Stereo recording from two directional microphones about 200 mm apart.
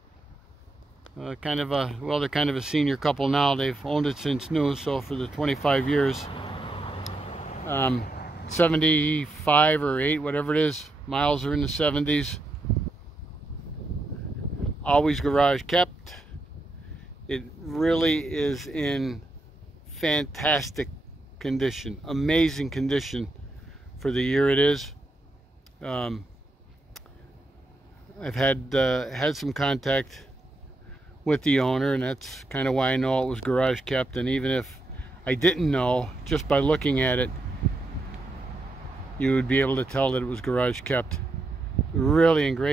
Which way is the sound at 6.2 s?
25° left (ahead or behind).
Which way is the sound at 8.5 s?
10° left (ahead or behind).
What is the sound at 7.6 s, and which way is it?
Speech, 10° left (ahead or behind).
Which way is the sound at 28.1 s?
5° left (ahead or behind).